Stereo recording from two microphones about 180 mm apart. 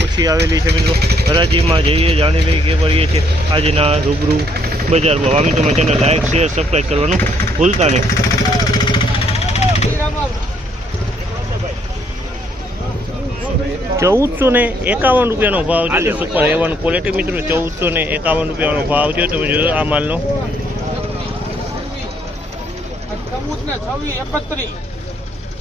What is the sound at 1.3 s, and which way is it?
Speech, 30° right (ahead or behind).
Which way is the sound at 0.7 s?
60° right (ahead or behind).